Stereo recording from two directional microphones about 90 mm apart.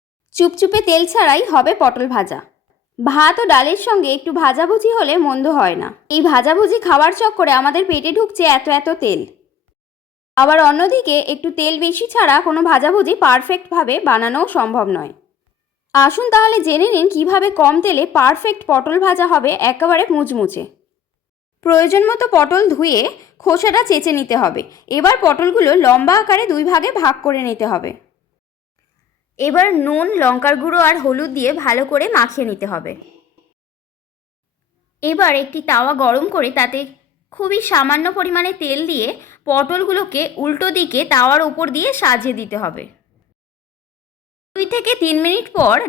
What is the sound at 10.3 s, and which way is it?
A woman's voice, 30° left (ahead or behind).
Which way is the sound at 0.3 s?
35° left (ahead or behind).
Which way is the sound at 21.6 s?
35° left (ahead or behind).